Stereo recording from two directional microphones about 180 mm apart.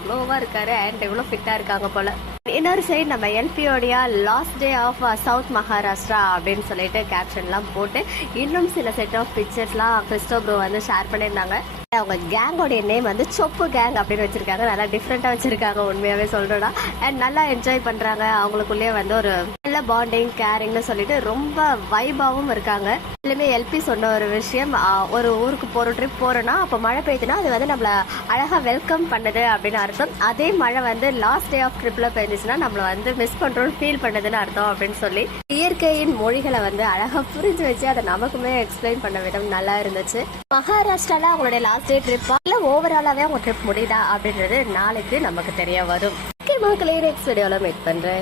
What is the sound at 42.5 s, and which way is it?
Speech, 25° left (ahead or behind).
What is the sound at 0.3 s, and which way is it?
A woman's voice, 20° left (ahead or behind).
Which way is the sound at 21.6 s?
15° left (ahead or behind).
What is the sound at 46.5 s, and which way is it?
Speech, 20° left (ahead or behind).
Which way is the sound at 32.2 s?
15° left (ahead or behind).